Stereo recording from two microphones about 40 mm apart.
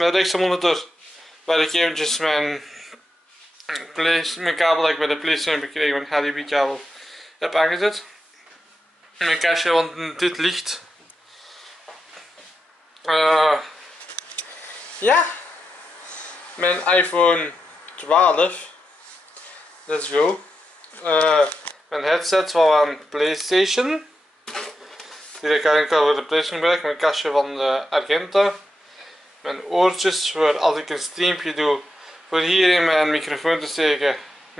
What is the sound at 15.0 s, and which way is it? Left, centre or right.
Speech, left.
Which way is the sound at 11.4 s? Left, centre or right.
Centre.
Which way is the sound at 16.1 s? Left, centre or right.
Left.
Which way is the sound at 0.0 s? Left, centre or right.
Centre.